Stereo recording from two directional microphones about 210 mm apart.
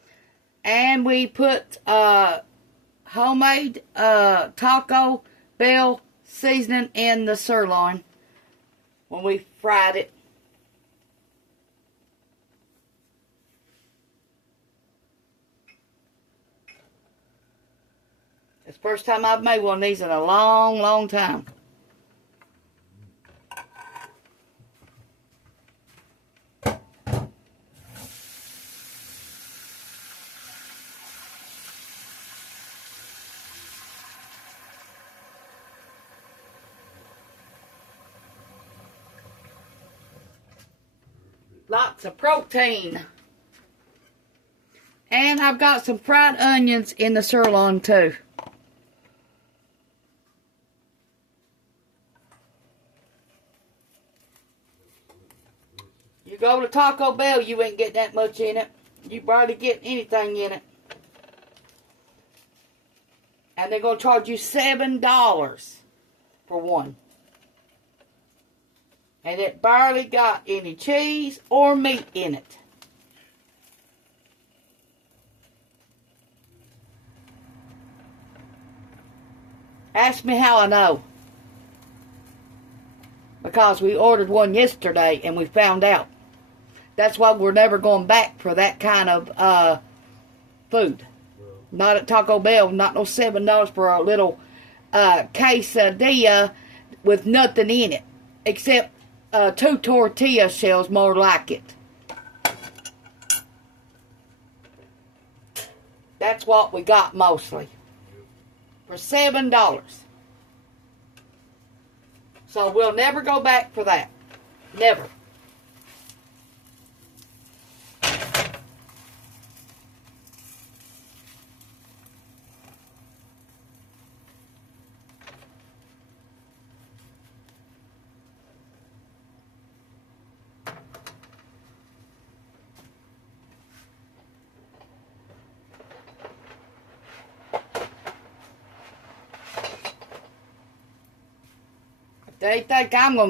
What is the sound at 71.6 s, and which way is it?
Speech, 30° right (ahead or behind).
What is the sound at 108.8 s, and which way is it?
Speech, 35° right (ahead or behind).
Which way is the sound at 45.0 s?
45° right (ahead or behind).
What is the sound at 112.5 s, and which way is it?
A woman's voice, 30° right (ahead or behind).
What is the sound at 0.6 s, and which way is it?
Speech, 40° right (ahead or behind).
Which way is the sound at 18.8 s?
30° right (ahead or behind).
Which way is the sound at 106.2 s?
30° right (ahead or behind).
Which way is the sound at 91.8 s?
40° right (ahead or behind).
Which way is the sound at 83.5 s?
30° right (ahead or behind).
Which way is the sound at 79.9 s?
35° right (ahead or behind).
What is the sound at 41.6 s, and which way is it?
A woman's voice, 30° right (ahead or behind).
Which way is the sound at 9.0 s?
35° right (ahead or behind).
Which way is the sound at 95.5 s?
40° right (ahead or behind).